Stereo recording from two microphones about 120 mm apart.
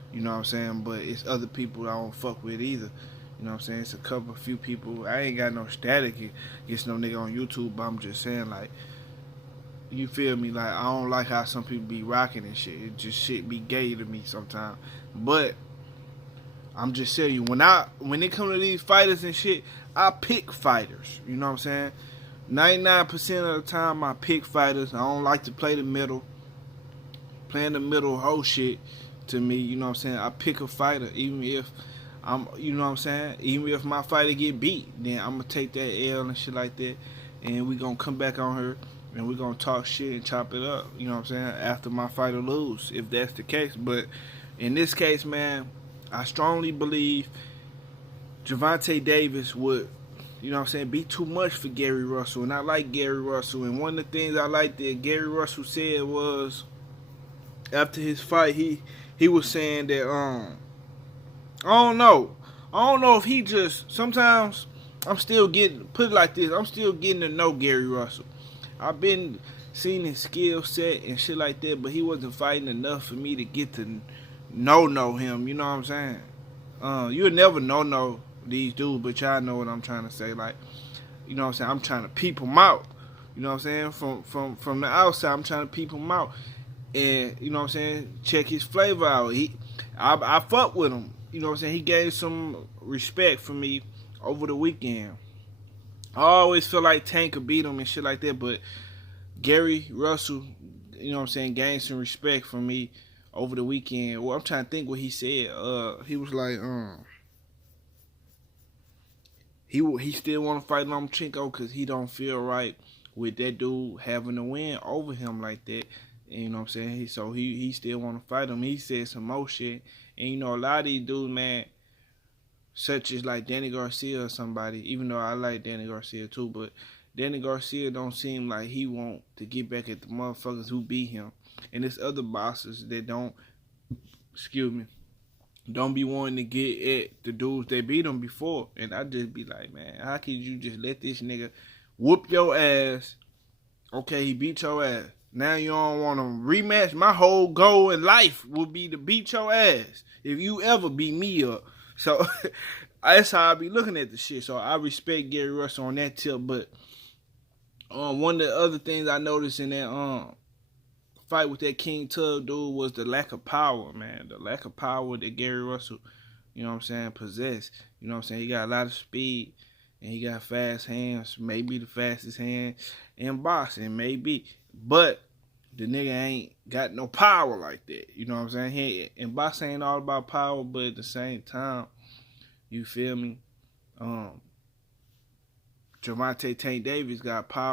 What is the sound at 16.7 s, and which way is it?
Speech, 30° right (ahead or behind).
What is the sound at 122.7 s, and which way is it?
Speech, 30° right (ahead or behind).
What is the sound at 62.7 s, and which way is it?
A man's voice, 15° right (ahead or behind).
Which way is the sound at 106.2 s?
Centre (ahead or behind).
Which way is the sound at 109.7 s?
5° right (ahead or behind).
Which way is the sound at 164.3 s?
25° right (ahead or behind).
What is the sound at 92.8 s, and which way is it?
A man's voice, 20° right (ahead or behind).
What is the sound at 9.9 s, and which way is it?
Speech, 30° right (ahead or behind).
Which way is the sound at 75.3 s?
20° right (ahead or behind).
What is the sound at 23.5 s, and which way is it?
Speech, 25° right (ahead or behind).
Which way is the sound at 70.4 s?
25° right (ahead or behind).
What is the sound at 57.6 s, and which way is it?
Speech, 5° left (ahead or behind).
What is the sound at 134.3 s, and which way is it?
Speech, 15° right (ahead or behind).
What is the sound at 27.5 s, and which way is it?
Speech, 25° right (ahead or behind).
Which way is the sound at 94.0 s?
25° right (ahead or behind).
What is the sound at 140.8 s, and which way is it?
Speech, 25° right (ahead or behind).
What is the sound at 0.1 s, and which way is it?
Speech, 30° right (ahead or behind).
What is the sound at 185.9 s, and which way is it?
Speech, 25° right (ahead or behind).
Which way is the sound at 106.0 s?
15° right (ahead or behind).